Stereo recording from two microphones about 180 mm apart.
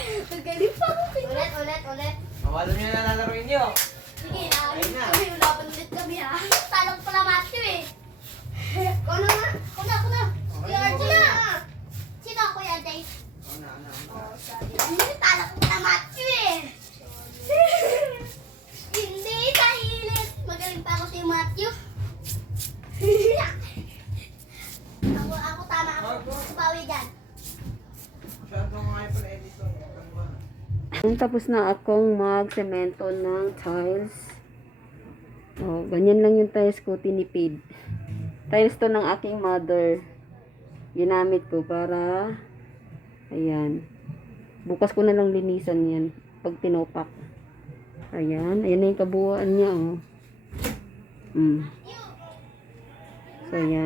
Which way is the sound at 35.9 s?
25° left (ahead or behind).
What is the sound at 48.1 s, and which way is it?
Speech, 15° left (ahead or behind).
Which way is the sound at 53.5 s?
20° left (ahead or behind).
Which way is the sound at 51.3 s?
25° left (ahead or behind).